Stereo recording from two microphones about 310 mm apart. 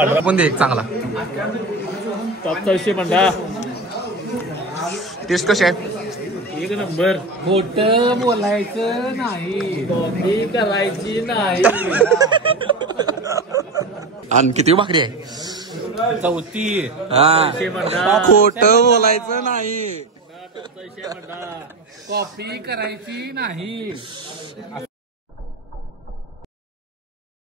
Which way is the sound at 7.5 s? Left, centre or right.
Centre.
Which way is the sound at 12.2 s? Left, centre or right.
Centre.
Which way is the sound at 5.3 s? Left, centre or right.
Centre.